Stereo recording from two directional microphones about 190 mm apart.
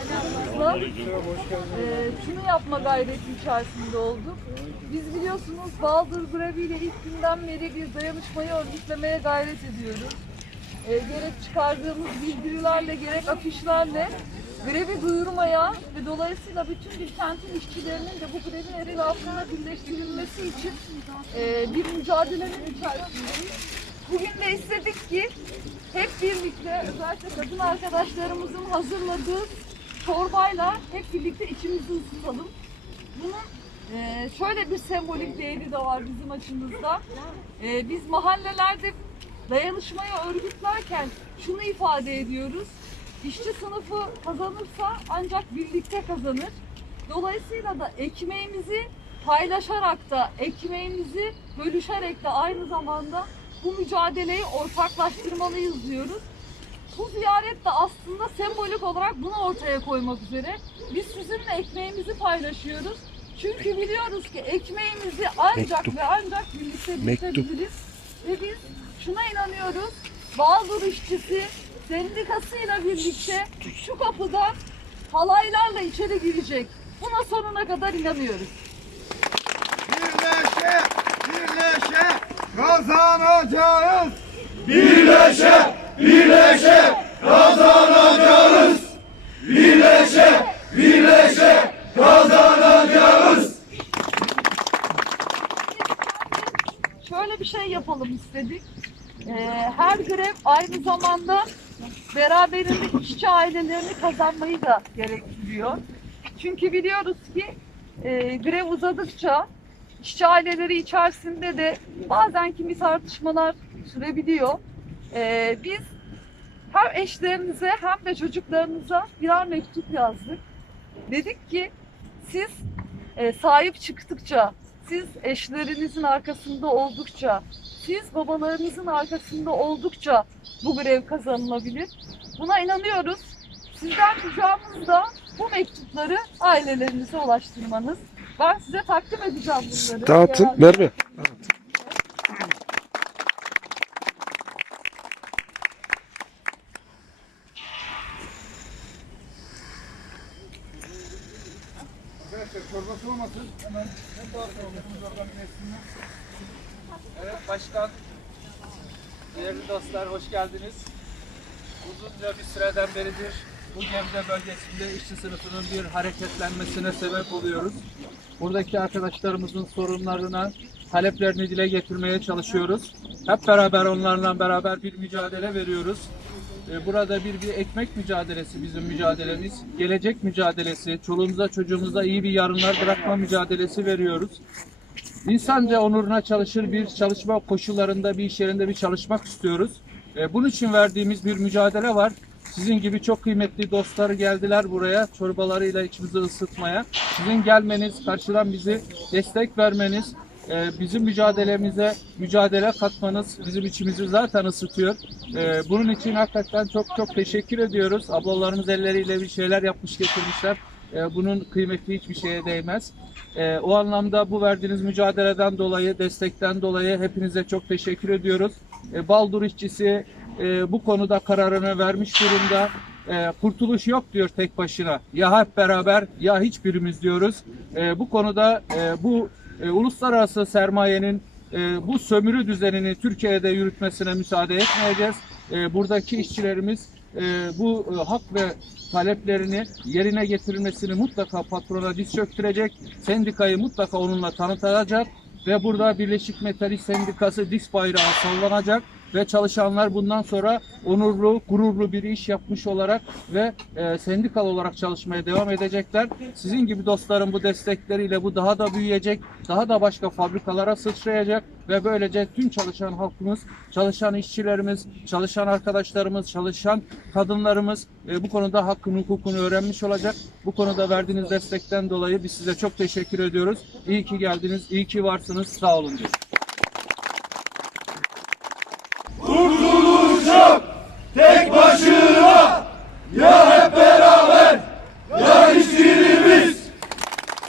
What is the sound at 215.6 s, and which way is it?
Speech, 10° left (ahead or behind).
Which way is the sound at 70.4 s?
30° right (ahead or behind).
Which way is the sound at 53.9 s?
30° right (ahead or behind).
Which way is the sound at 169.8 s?
30° right (ahead or behind).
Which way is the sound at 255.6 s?
5° left (ahead or behind).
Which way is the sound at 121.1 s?
5° right (ahead or behind).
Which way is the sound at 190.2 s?
5° left (ahead or behind).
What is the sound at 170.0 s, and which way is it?
Speech, 5° right (ahead or behind).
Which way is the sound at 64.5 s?
25° right (ahead or behind).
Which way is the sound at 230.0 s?
10° left (ahead or behind).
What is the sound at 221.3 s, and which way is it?
Speech, 5° left (ahead or behind).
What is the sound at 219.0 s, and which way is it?
Speech, 15° right (ahead or behind).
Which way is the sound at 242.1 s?
10° left (ahead or behind).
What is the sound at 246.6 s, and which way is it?
Speech, 10° right (ahead or behind).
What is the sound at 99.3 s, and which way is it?
Speech, 30° right (ahead or behind).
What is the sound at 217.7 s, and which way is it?
Speech, 15° right (ahead or behind).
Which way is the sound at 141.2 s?
60° right (ahead or behind).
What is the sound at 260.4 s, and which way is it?
Speech, 5° left (ahead or behind).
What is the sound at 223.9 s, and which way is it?
Speech, 10° right (ahead or behind).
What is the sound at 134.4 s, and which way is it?
Speech, 5° right (ahead or behind).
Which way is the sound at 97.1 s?
30° right (ahead or behind).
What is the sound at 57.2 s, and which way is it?
Speech, 30° right (ahead or behind).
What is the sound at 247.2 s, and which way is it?
Speech, 10° left (ahead or behind).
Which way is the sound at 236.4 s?
5° left (ahead or behind).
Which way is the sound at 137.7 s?
15° right (ahead or behind).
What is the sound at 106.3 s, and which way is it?
Speech, 5° right (ahead or behind).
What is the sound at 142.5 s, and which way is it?
Run, 65° right (ahead or behind).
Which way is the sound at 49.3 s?
30° right (ahead or behind).